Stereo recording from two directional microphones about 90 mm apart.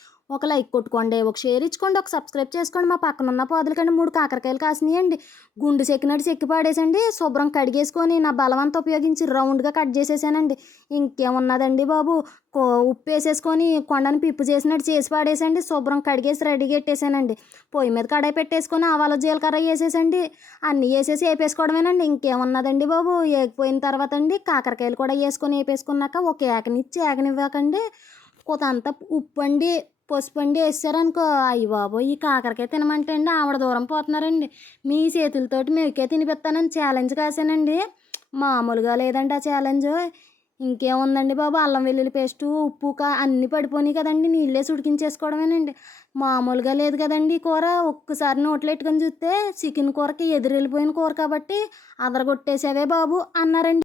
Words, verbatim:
ఒక లైక్ కొట్టుకోండి, ఒక షేర్ ఇచ్చుకోండి, ఒక సబ్స్క్రైబ్ చేసుకోండి. మా పక్కన ఉన్న పొదలకండి మూడు కాకరకాయలు కాసినాయండి. గుండు సెక్కినట్టు సెక్కి పాడేసండి. శుభ్రం కడిగేసుకొని నా బలవంతా ఉపయోగించి రౌండ్గా కట్ చేసేసానండి. ఇంకేమున్నదండి బాబు, ఉప్పు వేసేసుకొని కొండని పిప్పు చేసినట్టు చేసి పాడేసండి. శుభ్రం కడిగేసి రెడీగా పెట్టేసానండి. పొయ్యి మీద కడాయి పెట్టేసుకొని ఆవాలు జీలకర్ర వేసేసండి. అన్నీ వేసేసి వేపేసుకోవడమేనండి. ఇంకేమున్నదండి బాబు. వేగిపోయిన తర్వాత అండి కాకరకాయలు కూడా వేసుకొని వేపేసుకున్నాక ఒక ఏకనిచ్చి ఏకనివ్వకండి కొంత అంతా ఉప్పు అండి పసుపు అండి వేసారనుకో, అయ్యి బాబు ఈ కాకరకాయ తినమంటే అండి ఆవిడ దూరం పోతున్నారండి. మీ చేతులతోటి మేకే తినిపిస్తానని ఛాలెంజ్ కాసానండి. మామూలుగా లేదండి ఆ ఛాలెంజ్. ఇంకేముందండి బాబు, అల్లం వెల్లుల్లి పేస్టు ఉప్పు కా అన్నీ పడిపోయినాయి కదండి, నీళ్ళే ఉడికించేసుకోవడమేనండి. మామూలుగా లేదు కదండి కూర. ఒక్కసారి నోట్లో పెట్టుకొని చూస్తే చికెన్ కూరకి ఎదురెళ్ళిపోయిన కూర కాబట్టి అదరగొట్టేసావే బాబు అన్నారండి.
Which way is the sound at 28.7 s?
25° left (ahead or behind).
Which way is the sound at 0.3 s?
50° left (ahead or behind).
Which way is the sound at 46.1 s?
35° left (ahead or behind).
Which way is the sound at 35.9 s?
20° left (ahead or behind).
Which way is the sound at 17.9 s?
30° left (ahead or behind).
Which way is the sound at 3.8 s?
25° left (ahead or behind).